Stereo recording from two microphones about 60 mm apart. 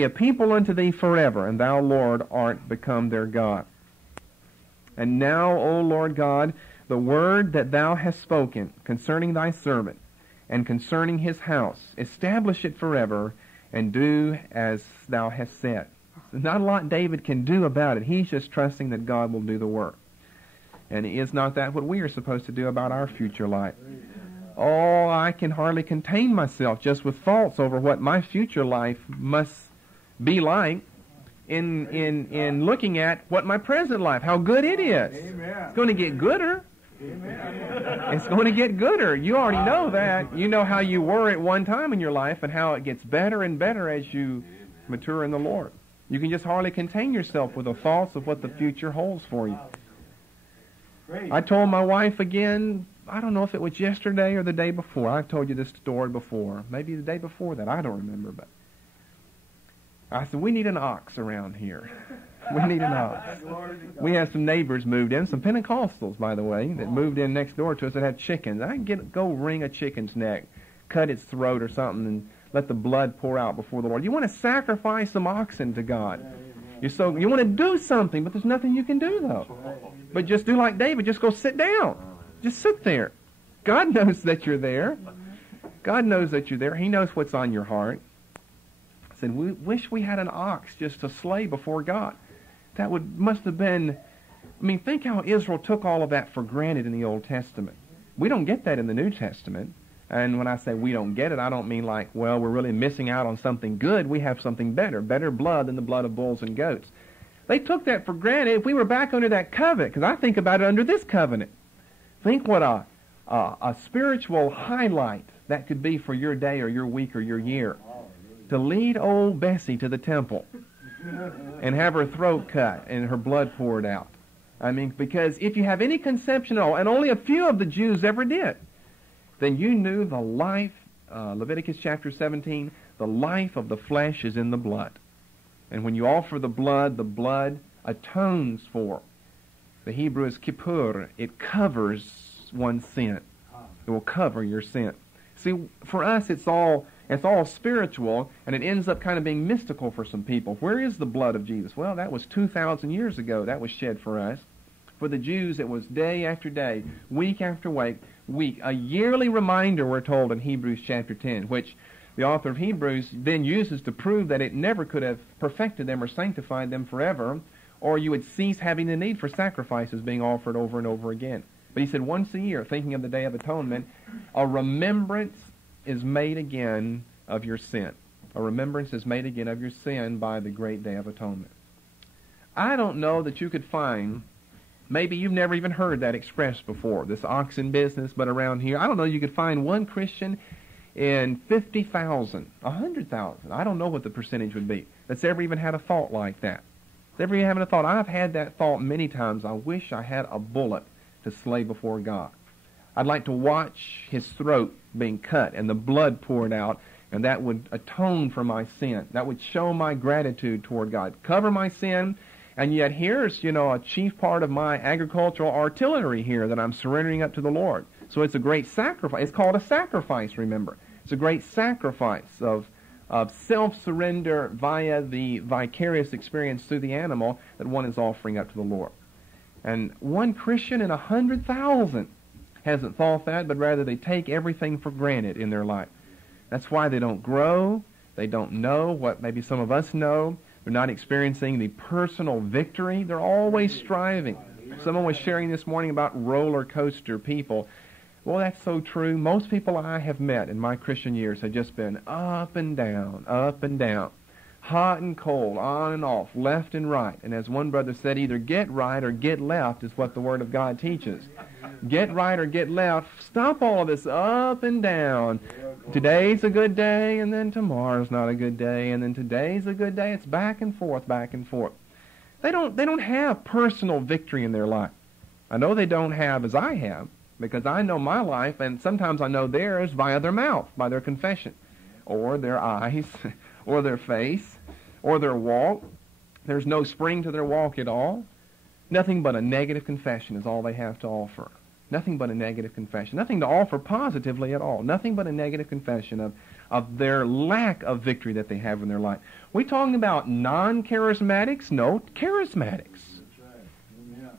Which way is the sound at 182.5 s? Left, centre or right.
Left.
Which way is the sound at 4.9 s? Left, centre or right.
Left.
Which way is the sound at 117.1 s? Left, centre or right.
Left.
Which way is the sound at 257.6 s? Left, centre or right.
Left.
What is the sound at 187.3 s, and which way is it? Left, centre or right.
Speech, left.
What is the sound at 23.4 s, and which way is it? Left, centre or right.
A man's voice, left.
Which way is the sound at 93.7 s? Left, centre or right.
Left.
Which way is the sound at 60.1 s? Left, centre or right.
Left.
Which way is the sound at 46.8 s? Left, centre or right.
Left.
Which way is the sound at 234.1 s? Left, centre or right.
Left.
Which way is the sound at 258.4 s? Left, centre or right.
Left.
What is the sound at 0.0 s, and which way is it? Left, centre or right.
Speech, left.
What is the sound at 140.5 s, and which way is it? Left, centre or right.
Speech, left.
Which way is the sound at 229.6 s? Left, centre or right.
Left.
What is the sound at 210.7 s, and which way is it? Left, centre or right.
Speech, left.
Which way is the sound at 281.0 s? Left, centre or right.
Left.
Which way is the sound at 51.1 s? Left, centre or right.
Left.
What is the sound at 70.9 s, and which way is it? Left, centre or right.
Speech, left.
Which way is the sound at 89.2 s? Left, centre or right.
Left.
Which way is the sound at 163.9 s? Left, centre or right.
Left.